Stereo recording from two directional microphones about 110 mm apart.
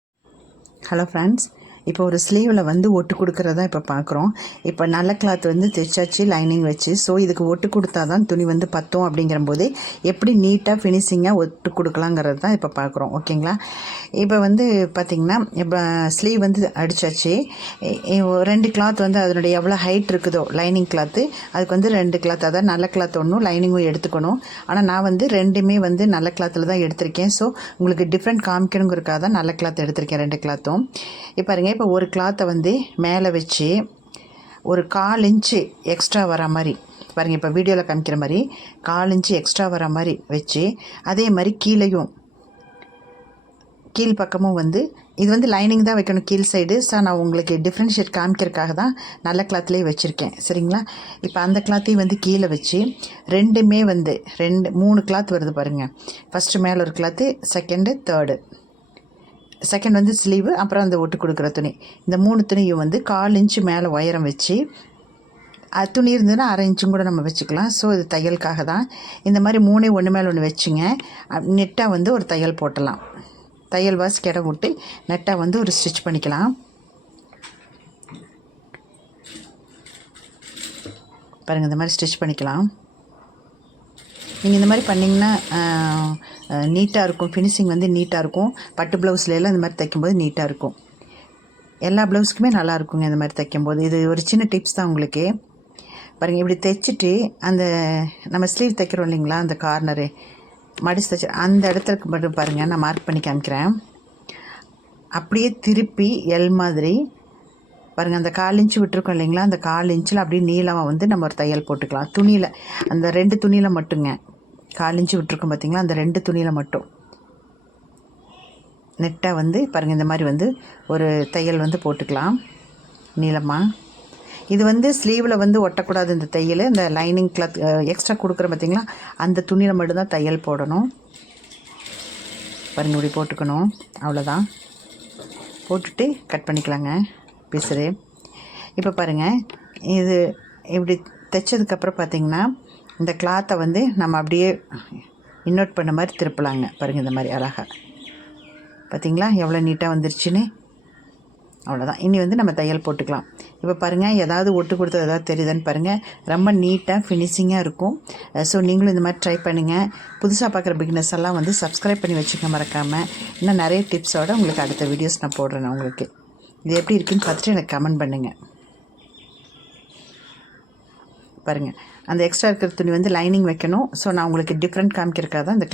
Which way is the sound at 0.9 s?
30° right (ahead or behind).